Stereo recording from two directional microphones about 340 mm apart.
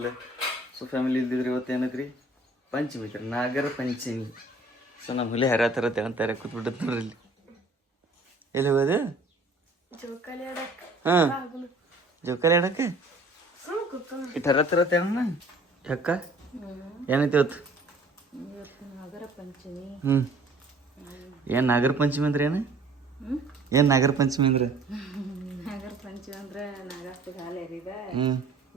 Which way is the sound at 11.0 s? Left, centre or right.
Centre.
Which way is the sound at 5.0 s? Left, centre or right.
Centre.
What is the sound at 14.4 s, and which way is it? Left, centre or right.
Speech, centre.